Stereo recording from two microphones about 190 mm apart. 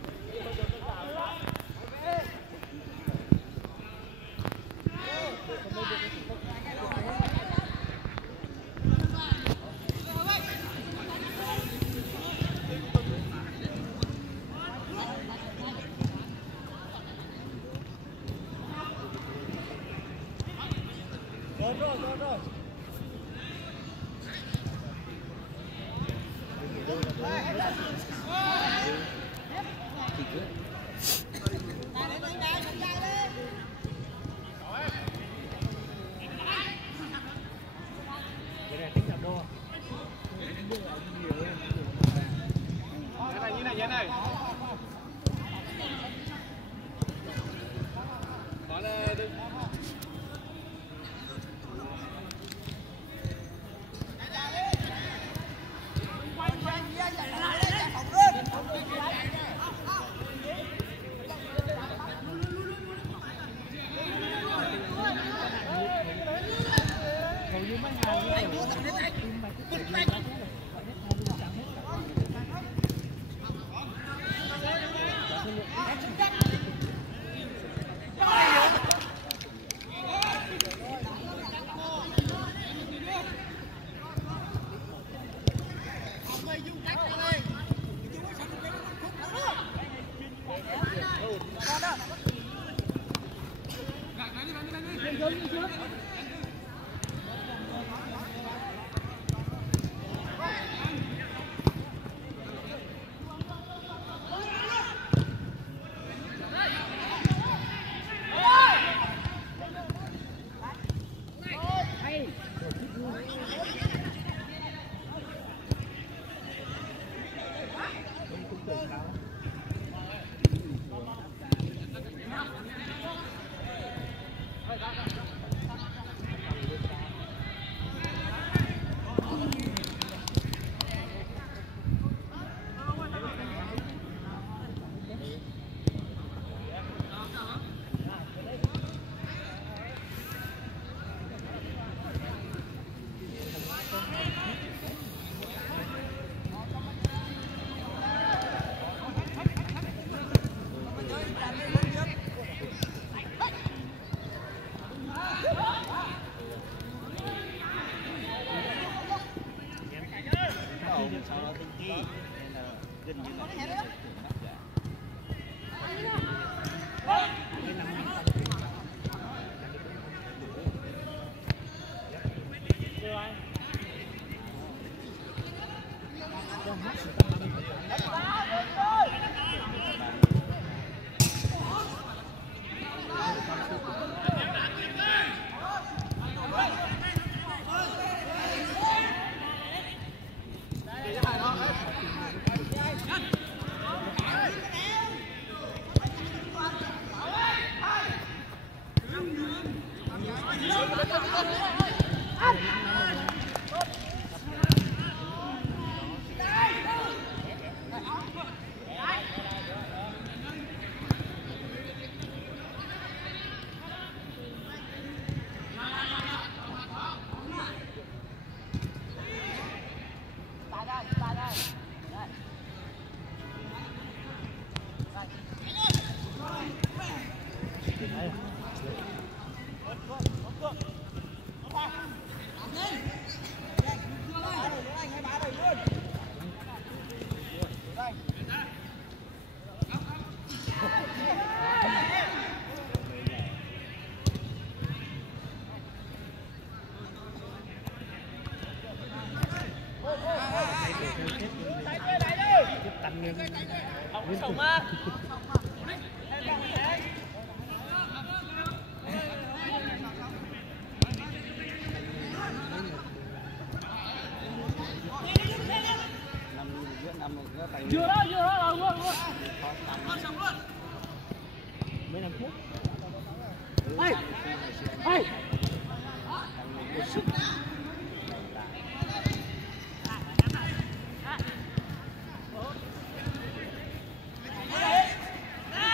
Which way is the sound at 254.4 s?
Centre (ahead or behind).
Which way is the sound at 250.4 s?
10° right (ahead or behind).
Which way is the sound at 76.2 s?
45° right (ahead or behind).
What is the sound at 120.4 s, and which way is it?
Basketball bounce, 55° right (ahead or behind).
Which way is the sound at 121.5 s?
20° left (ahead or behind).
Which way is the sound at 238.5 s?
50° right (ahead or behind).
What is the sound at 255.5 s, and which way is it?
Basketball bounce, 35° right (ahead or behind).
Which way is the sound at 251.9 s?
45° left (ahead or behind).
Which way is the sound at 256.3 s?
60° left (ahead or behind).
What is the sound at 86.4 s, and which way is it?
Vehicle, 45° right (ahead or behind).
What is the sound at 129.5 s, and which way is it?
Run, 30° left (ahead or behind).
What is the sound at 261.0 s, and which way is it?
Basketball bounce, 45° right (ahead or behind).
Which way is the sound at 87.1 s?
50° right (ahead or behind).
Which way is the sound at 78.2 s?
45° right (ahead or behind).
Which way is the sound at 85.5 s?
45° right (ahead or behind).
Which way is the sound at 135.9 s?
40° right (ahead or behind).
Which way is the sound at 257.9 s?
30° right (ahead or behind).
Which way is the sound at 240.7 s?
55° left (ahead or behind).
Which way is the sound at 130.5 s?
30° left (ahead or behind).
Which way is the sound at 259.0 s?
55° left (ahead or behind).